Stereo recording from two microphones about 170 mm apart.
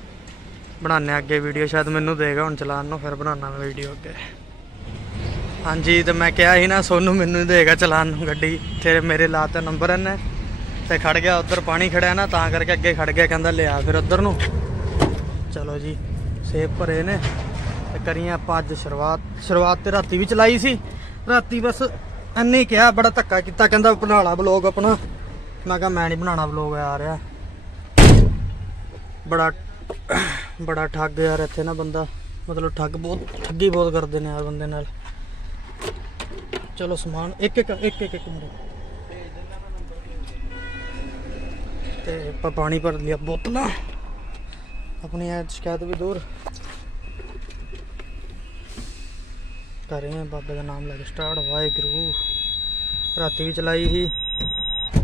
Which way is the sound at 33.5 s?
20° right (ahead or behind).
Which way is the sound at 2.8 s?
5° right (ahead or behind).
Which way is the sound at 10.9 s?
5° left (ahead or behind).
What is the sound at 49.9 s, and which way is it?
Speech, centre (ahead or behind).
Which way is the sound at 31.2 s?
20° right (ahead or behind).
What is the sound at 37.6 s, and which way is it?
Speech, 45° right (ahead or behind).